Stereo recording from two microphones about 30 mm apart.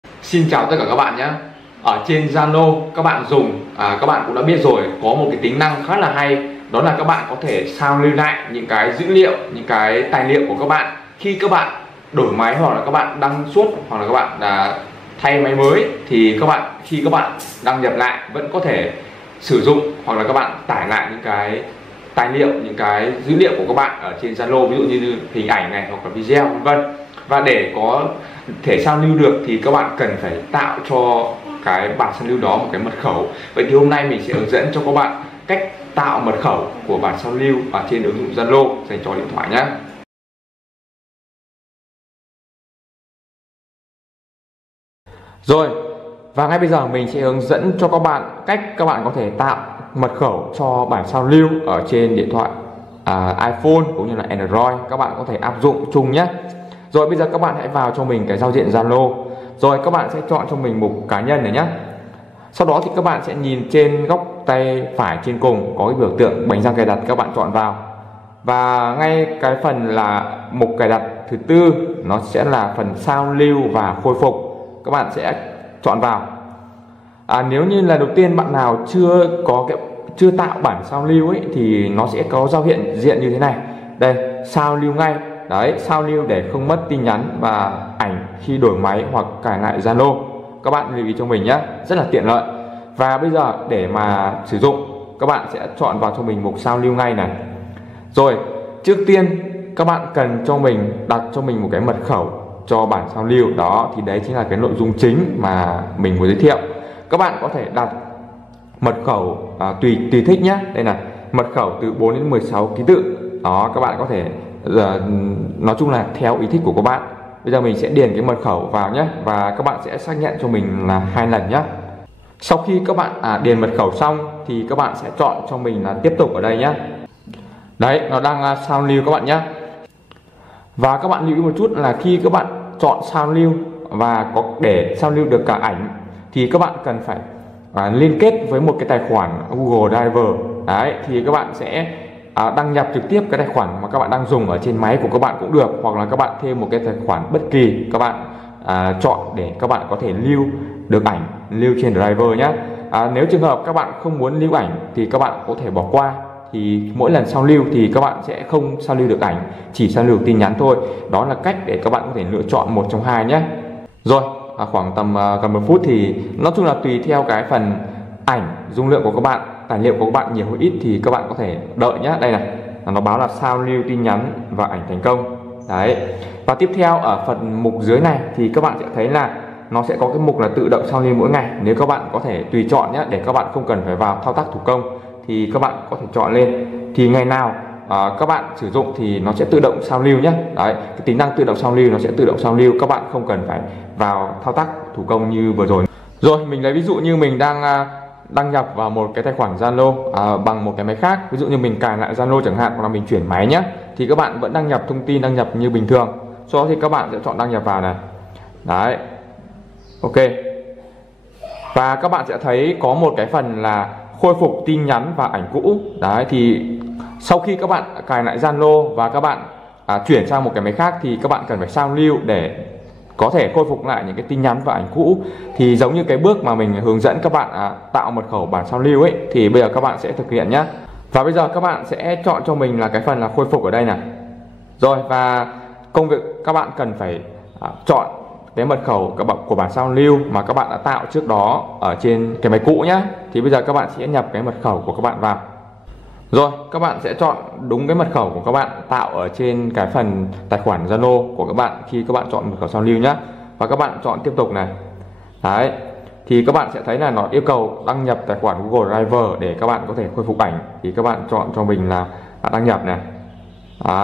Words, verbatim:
Xin chào tất cả các bạn nhé. Ở trên Zalo các bạn dùng à, các bạn cũng đã biết rồi, có một cái tính năng khá là hay, đó là các bạn có thể sao lưu lại những cái dữ liệu, những cái tài liệu của các bạn khi các bạn đổi máy, hoặc là các bạn đăng xuất, hoặc là các bạn à, thay máy mới, thì các bạn khi các bạn đăng nhập lại vẫn có thể sử dụng, hoặc là các bạn tải lại những cái tài liệu, những cái dữ liệu của các bạn ở trên Zalo, ví dụ như hình ảnh này, hoặc là video vân vân. Và để có thể sao lưu được thì các bạn cần phải tạo cho cái bản sao lưu đó một cái mật khẩu. Vậy thì hôm nay mình sẽ hướng dẫn cho các bạn cách tạo mật khẩu của bản sao lưu ở trên ứng dụng Zalo dành cho điện thoại nhé. Rồi, và ngay bây giờ mình sẽ hướng dẫn cho các bạn cách các bạn có thể tạo mật khẩu cho bản sao lưu ở trên điện thoại à, iPhone cũng như là Android. Các bạn có thể áp dụng chung nhé. Rồi bây giờ các bạn hãy vào cho mình cái giao diện Zalo. Rồi các bạn sẽ chọn cho mình mục cá nhân này nhé. Sau đó thì các bạn sẽ nhìn trên góc tay phải trên cùng có cái biểu tượng bánh răng cài đặt, các bạn chọn vào. Và ngay cái phần là mục cài đặt thứ tư, nó sẽ là phần sao lưu và khôi phục, các bạn sẽ chọn vào. À, nếu như là đầu tiên bạn nào chưa có cái chưa tạo bản sao lưu ấy thì nó sẽ có giao hiện diện như thế này. Đây, sao lưu ngay. Đấy, sao lưu để không mất tin nhắn và ảnh khi đổi máy hoặc cài lại Zalo. Các bạn lưu ý cho mình nhé, rất là tiện lợi. Và bây giờ để mà sử dụng, các bạn sẽ chọn vào cho mình mục sao lưu ngay này. Rồi, trước tiên các bạn cần cho mình đặt cho mình một cái mật khẩu cho bản sao lưu đó, thì đấy chính là cái nội dung chính mà mình muốn giới thiệu. Các bạn có thể đặt mật khẩu à, tùy tùy thích nhé. Đây này, mật khẩu từ bốn đến mười sáu ký tự. Đó, các bạn có thể giờ, nói chung là theo ý thích của các bạn. Bây giờ mình sẽ điền cái mật khẩu vào nhé, và các bạn sẽ xác nhận cho mình là hai lần nhé. Sau khi các bạn à, điền mật khẩu xong thì các bạn sẽ chọn cho mình là tiếp tục ở đây nhé. Đấy, nó đang sao lưu các bạn nhé. Và các bạn lưu ý một chút là khi các bạn chọn sao lưu và có để sao lưu được cả ảnh thì các bạn cần phải à, liên kết với một cái tài khoản Google Drive. Đấy, thì các bạn sẽ à, đăng nhập trực tiếp cái tài khoản mà các bạn đang dùng ở trên máy của các bạn cũng được, hoặc là các bạn thêm một cái tài khoản bất kỳ các bạn à, chọn để các bạn có thể lưu được ảnh, lưu trên Drive nhé. À, nếu trường hợp các bạn không muốn lưu ảnh thì các bạn có thể bỏ qua, thì mỗi lần sao lưu thì các bạn sẽ không sao lưu được ảnh, chỉ sao lưu tin nhắn thôi. Đó là cách để các bạn có thể lựa chọn một trong hai nhé. Rồi à, khoảng tầm à, gần một phút thì nói chung là tùy theo cái phần ảnh, dung lượng của các bạn, tài liệu của các bạn nhiều hay ít thì các bạn có thể đợi nhé. Đây này, nó báo là sao lưu tin nhắn và ảnh thành công. Đấy, và tiếp theo ở phần mục dưới này thì các bạn sẽ thấy là nó sẽ có cái mục là tự động sao lưu mỗi ngày. Nếu các bạn có thể tùy chọn nhé, để các bạn không cần phải vào thao tác thủ công thì các bạn có thể chọn lên, thì ngày nào à, các bạn sử dụng thì nó sẽ tự động sao lưu nhé. Đấy, cái tính năng tự động sao lưu nó sẽ tự động sao lưu, các bạn không cần phải vào thao tác thủ công như vừa rồi. Rồi mình lấy ví dụ như mình đang à, đăng nhập vào một cái tài khoản Zalo à, bằng một cái máy khác, ví dụ như mình cài lại Zalo chẳng hạn, hoặc là mình chuyển máy nhé, thì các bạn vẫn đăng nhập thông tin đăng nhập như bình thường. Sau đó thì các bạn sẽ chọn đăng nhập vào này. Đấy, ok, và các bạn sẽ thấy có một cái phần là khôi phục tin nhắn và ảnh cũ. Đấy, thì sau khi các bạn cài lại Zalo và các bạn à, chuyển sang một cái máy khác thì các bạn cần phải sao lưu để có thể khôi phục lại những cái tin nhắn và ảnh cũ. Thì giống như cái bước mà mình hướng dẫn các bạn à, tạo mật khẩu bản sao lưu ấy, thì bây giờ các bạn sẽ thực hiện nhé. Và bây giờ các bạn sẽ chọn cho mình là cái phần là khôi phục ở đây này. Rồi, và công việc các bạn cần phải à, chọn cái mật khẩu của bản sao lưu mà các bạn đã tạo trước đó ở trên cái máy cũ nhé. Thì bây giờ các bạn sẽ nhập cái mật khẩu của các bạn vào. Rồi các bạn sẽ chọn đúng cái mật khẩu của các bạn tạo ở trên cái phần tài khoản Zalo của các bạn khi các bạn chọn mật khẩu sao lưu nhé. Và các bạn chọn tiếp tục này. Đấy, thì các bạn sẽ thấy là nó yêu cầu đăng nhập tài khoản Google Drive để các bạn có thể khôi phục ảnh, thì các bạn chọn cho mình là đăng nhập này. Đấy.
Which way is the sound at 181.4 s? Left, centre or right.
Centre.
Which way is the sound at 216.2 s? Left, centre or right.
Centre.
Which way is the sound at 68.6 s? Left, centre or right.
Centre.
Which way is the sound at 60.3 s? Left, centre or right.
Centre.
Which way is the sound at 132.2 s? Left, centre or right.
Centre.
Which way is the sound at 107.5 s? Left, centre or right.
Centre.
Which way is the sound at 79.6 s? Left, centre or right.
Centre.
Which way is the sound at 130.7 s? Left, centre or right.
Centre.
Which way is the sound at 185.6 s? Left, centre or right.
Left.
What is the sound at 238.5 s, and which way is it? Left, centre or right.
Speech, centre.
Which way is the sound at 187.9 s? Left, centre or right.
Centre.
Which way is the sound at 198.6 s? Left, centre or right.
Centre.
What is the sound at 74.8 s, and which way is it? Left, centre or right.
Speech, centre.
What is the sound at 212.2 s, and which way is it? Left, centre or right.
Speech, centre.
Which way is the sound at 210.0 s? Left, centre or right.
Left.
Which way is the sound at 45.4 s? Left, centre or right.
Centre.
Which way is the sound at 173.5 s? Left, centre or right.
Centre.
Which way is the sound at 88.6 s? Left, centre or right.
Left.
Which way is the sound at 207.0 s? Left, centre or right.
Centre.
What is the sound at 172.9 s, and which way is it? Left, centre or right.
A man's voice, left.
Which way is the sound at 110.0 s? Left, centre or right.
Centre.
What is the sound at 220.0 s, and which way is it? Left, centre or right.
A man's voice, centre.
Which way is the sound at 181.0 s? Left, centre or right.
Left.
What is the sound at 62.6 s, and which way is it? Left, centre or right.
A man's voice, centre.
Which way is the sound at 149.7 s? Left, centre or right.
Centre.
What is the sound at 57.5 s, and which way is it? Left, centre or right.
A man's voice, centre.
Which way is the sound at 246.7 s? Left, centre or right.
Centre.